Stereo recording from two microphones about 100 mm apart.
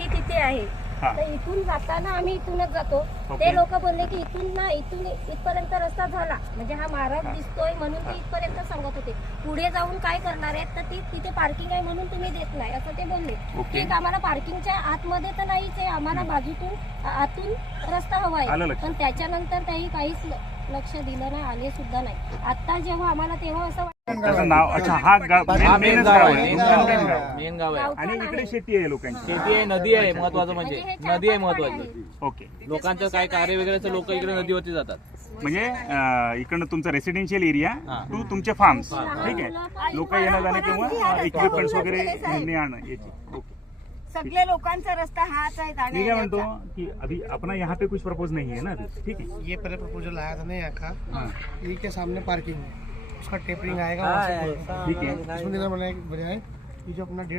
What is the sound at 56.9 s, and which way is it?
Speech, 45° right (ahead or behind).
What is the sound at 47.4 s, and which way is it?
A man's voice, 15° right (ahead or behind).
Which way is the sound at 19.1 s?
45° right (ahead or behind).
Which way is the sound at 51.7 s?
40° right (ahead or behind).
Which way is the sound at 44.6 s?
25° right (ahead or behind).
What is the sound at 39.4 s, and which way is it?
Speech, 30° right (ahead or behind).